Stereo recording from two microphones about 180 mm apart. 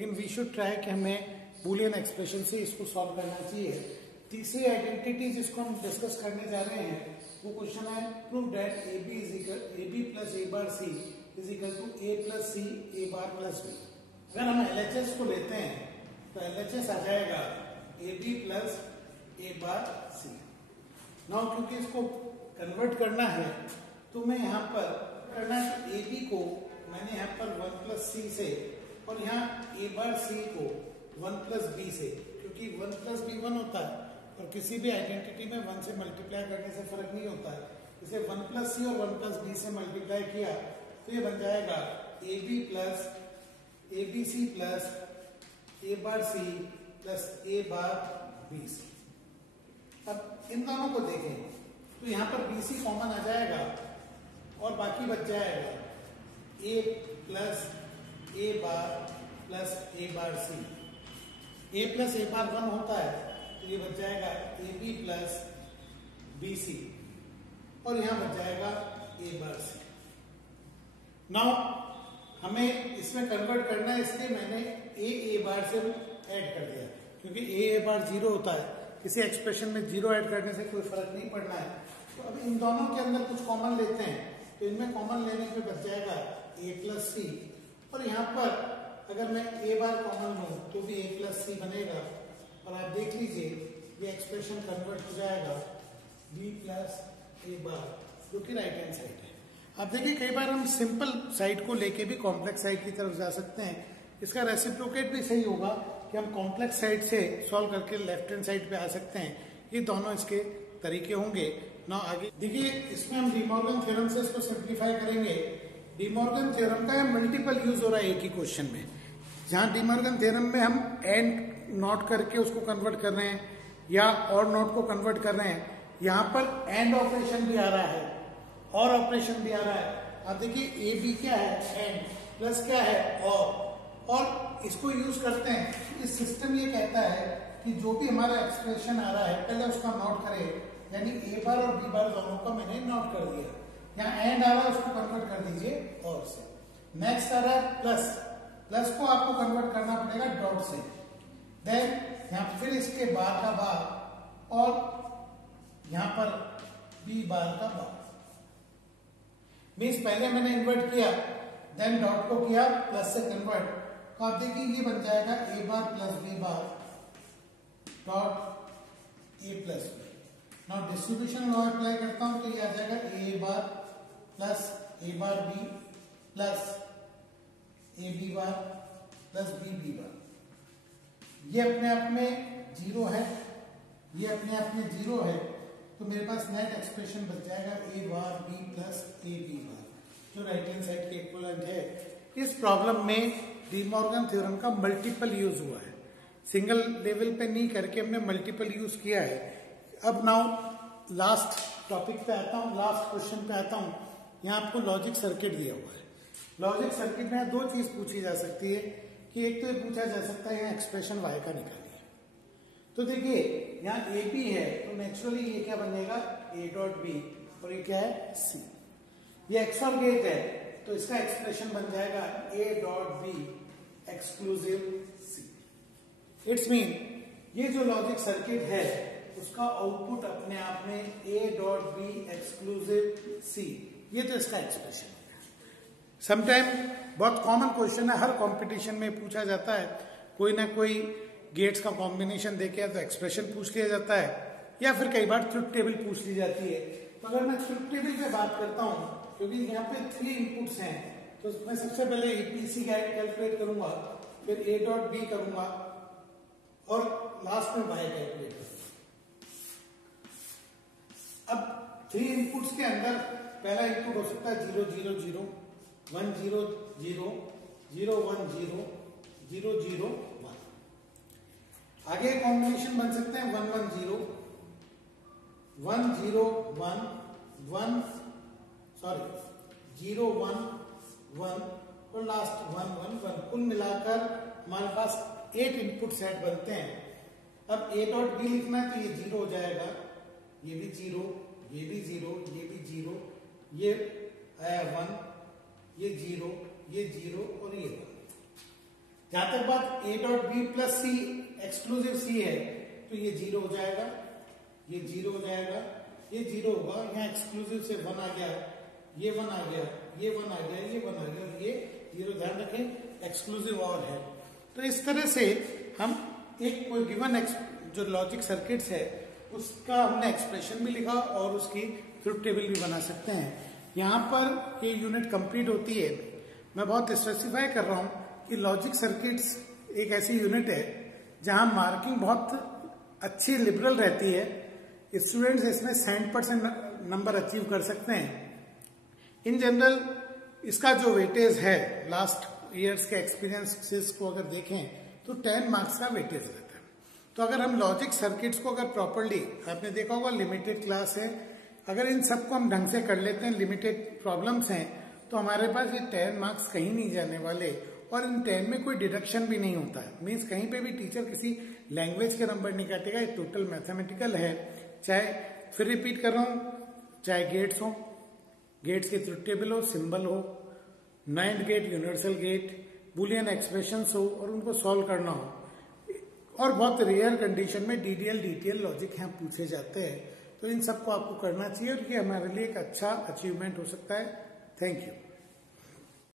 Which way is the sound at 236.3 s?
5° right (ahead or behind).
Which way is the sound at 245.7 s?
15° left (ahead or behind).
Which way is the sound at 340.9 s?
Centre (ahead or behind).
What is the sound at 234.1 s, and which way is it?
A man's voice, 20° left (ahead or behind).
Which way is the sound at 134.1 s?
30° right (ahead or behind).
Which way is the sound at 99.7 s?
20° left (ahead or behind).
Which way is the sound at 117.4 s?
10° right (ahead or behind).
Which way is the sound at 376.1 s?
10° left (ahead or behind).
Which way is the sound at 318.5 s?
5° right (ahead or behind).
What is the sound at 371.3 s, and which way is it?
A man's voice, 10° left (ahead or behind).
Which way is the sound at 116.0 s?
25° right (ahead or behind).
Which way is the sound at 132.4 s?
30° right (ahead or behind).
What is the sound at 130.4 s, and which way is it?
A man's voice, 25° right (ahead or behind).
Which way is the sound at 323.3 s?
25° left (ahead or behind).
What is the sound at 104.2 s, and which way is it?
A man's voice, 10° right (ahead or behind).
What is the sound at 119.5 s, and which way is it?
A man's voice, 20° left (ahead or behind).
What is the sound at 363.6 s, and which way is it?
A man's voice, 10° left (ahead or behind).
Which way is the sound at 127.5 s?
10° right (ahead or behind).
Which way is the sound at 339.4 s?
Centre (ahead or behind).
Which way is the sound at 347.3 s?
Centre (ahead or behind).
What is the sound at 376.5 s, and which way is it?
A man's voice, 10° left (ahead or behind).